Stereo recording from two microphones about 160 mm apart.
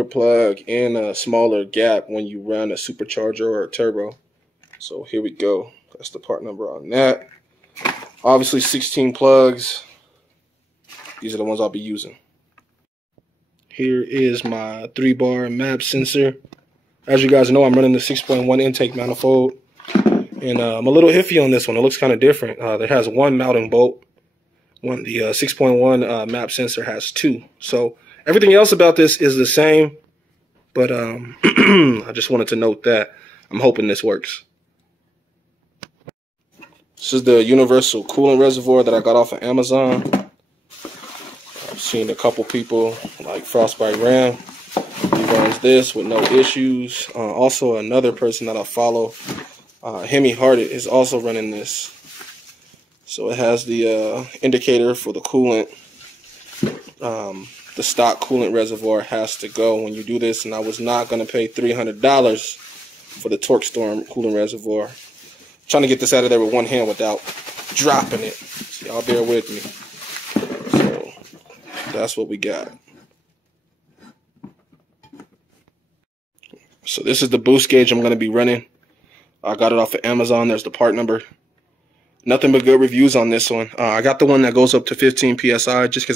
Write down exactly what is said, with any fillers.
plug and a smaller gap when you run a supercharger or a turbo. So here we go. That's the part number on that. Obviously sixteen plugs. These are the ones I'll be using. Here is my three bar map sensor. As you guys know, I'm running the six point one intake manifold. And uh, I'm a little iffy on this one. It looks kind of different. Uh, it has one mounting bolt. One, the uh, six point one uh, map sensor has two. So everything else about this is the same. But um, I just wanted to note that. I'm hoping this works. This is the universal coolant reservoir that I got off of Amazon. I've seen a couple people like Frostbite Ram. He runs this with no issues. Uh, also, another person that I follow, uh, Hemi Hearted, is also running this. So it has the uh, indicator for the coolant. Um, the stock coolant reservoir has to go when you do this, and I was not going to pay three hundred dollars for the Torque Storm coolant reservoir. I'm trying to get this out of there with one hand without dropping it. So y'all bear with me. So that's what we got. So this is the boost gauge I'm going to be running. I got it off of Amazon. There's the part number. Nothing but good reviews on this one. Uh, I got the one that goes up to fifteen P S I just because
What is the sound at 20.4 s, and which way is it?
Speech, 15° left (ahead or behind).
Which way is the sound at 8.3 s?
10° left (ahead or behind).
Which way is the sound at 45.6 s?
10° right (ahead or behind).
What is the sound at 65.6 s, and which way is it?
Speech, centre (ahead or behind).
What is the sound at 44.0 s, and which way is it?
Speech, 5° right (ahead or behind).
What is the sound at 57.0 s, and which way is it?
Speech, 10° right (ahead or behind).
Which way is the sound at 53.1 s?
5° right (ahead or behind).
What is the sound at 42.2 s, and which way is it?
Speech, 10° right (ahead or behind).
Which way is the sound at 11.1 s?
10° left (ahead or behind).